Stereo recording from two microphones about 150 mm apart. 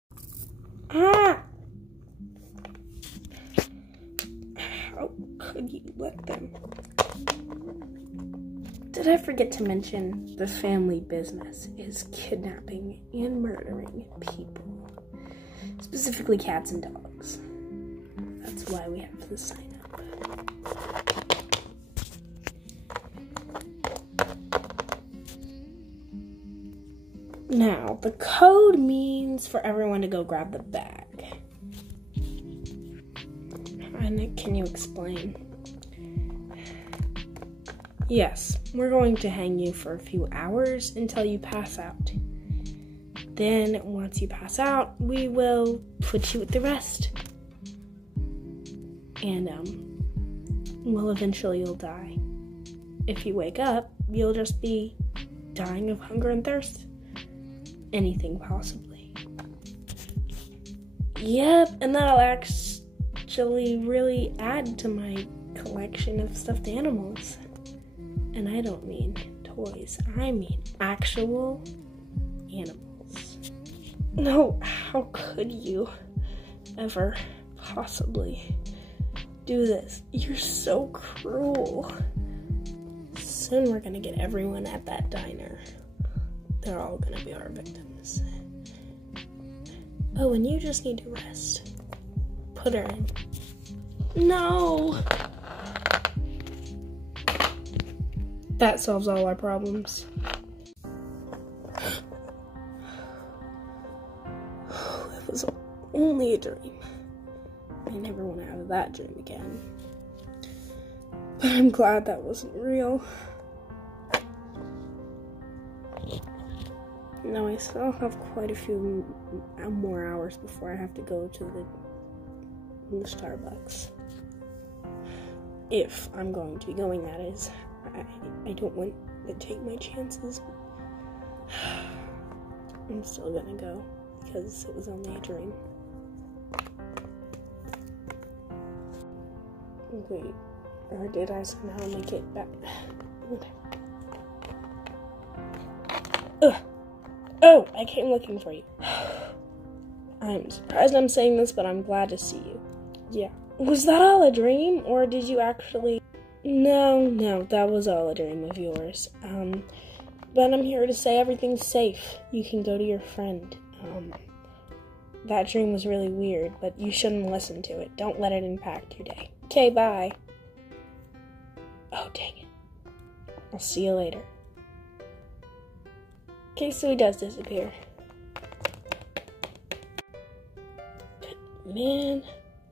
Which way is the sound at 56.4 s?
5° right (ahead or behind).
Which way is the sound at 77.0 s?
Centre (ahead or behind).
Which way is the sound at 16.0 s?
20° right (ahead or behind).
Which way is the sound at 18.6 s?
15° right (ahead or behind).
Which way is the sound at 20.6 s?
5° left (ahead or behind).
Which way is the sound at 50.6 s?
Centre (ahead or behind).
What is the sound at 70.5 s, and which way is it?
A woman's voice, 40° right (ahead or behind).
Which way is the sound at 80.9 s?
10° right (ahead or behind).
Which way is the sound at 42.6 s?
5° left (ahead or behind).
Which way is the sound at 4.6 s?
50° right (ahead or behind).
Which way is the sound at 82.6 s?
Centre (ahead or behind).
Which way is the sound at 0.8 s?
15° right (ahead or behind).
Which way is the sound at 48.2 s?
Centre (ahead or behind).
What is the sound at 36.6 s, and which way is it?
Music, centre (ahead or behind).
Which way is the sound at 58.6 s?
5° right (ahead or behind).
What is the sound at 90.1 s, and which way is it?
A woman's voice, 10° right (ahead or behind).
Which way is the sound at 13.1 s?
15° right (ahead or behind).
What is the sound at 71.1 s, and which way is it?
A woman's voice, centre (ahead or behind).